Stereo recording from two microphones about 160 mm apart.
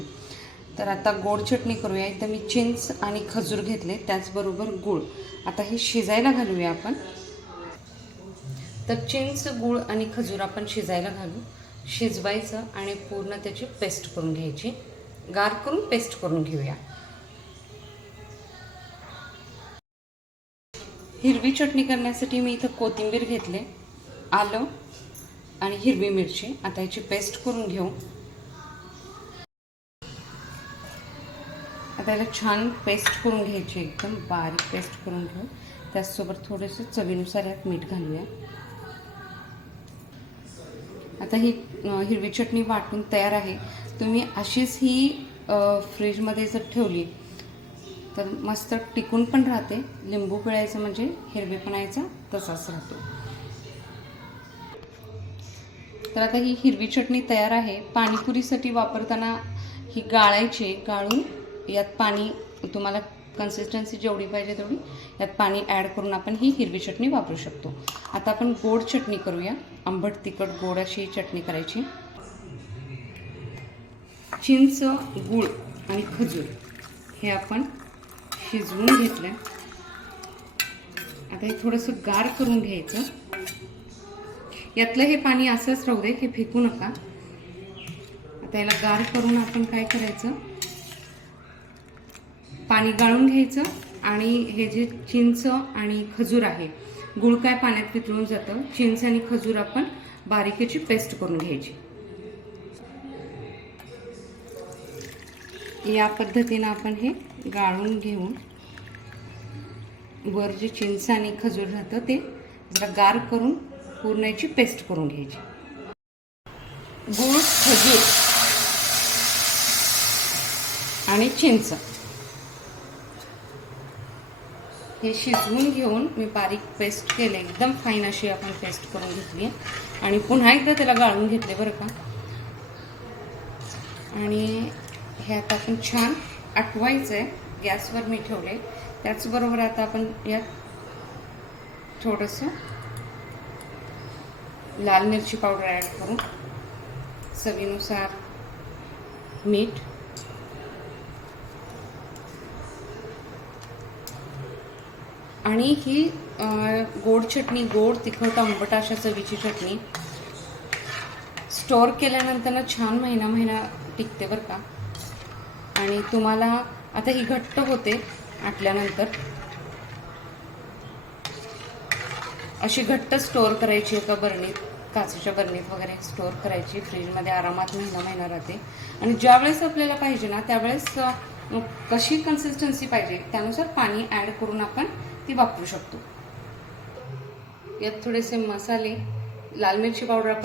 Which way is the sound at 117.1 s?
Centre (ahead or behind).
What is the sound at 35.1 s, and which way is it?
Speech, 40° left (ahead or behind).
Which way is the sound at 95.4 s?
80° right.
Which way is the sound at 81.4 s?
60° right (ahead or behind).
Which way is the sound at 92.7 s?
85° right.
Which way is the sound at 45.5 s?
35° left (ahead or behind).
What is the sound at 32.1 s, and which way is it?
Speech, 40° left (ahead or behind).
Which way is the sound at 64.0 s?
30° left (ahead or behind).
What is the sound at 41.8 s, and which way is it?
A woman's voice, 25° left (ahead or behind).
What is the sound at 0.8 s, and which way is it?
A woman's voice, centre (ahead or behind).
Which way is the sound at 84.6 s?
75° right (ahead or behind).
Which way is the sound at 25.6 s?
5° left (ahead or behind).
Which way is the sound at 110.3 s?
55° right (ahead or behind).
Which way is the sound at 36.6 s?
40° left (ahead or behind).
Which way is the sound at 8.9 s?
Centre (ahead or behind).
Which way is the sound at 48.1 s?
30° left (ahead or behind).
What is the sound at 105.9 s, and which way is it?
A woman's voice, 50° right (ahead or behind).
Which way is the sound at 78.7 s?
15° right (ahead or behind).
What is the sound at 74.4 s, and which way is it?
Speech, 65° right (ahead or behind).